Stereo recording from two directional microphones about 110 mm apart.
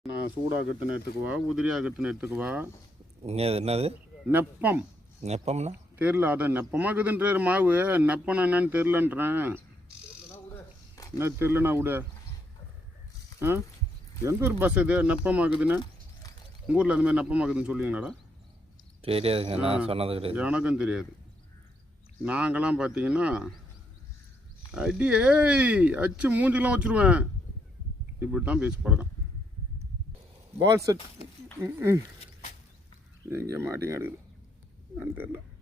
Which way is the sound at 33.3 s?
25° right (ahead or behind).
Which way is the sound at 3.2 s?
65° right (ahead or behind).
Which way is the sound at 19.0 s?
60° right (ahead or behind).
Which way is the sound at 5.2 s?
80° right.